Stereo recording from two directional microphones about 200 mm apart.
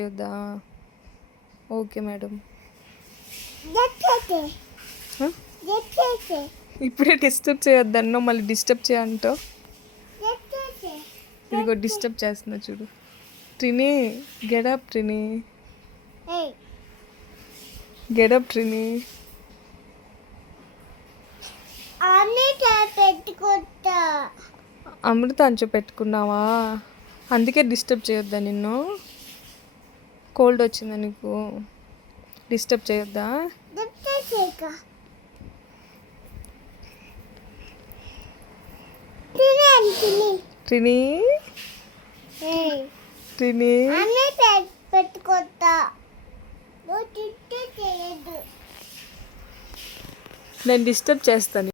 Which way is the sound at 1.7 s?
20° left (ahead or behind).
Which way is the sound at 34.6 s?
15° right (ahead or behind).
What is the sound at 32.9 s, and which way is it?
Speech, 25° left (ahead or behind).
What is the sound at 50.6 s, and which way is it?
Speech, 30° left (ahead or behind).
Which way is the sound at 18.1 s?
20° left (ahead or behind).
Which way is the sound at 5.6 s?
10° right (ahead or behind).